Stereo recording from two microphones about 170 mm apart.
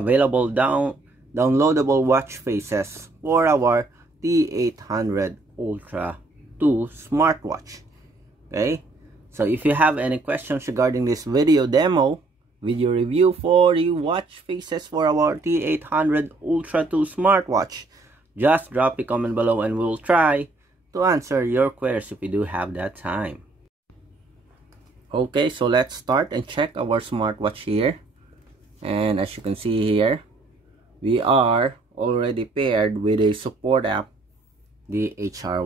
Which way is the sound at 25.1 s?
30° right (ahead or behind).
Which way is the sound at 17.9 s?
15° right (ahead or behind).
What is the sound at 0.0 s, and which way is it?
Speech, 10° right (ahead or behind).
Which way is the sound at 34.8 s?
15° right (ahead or behind).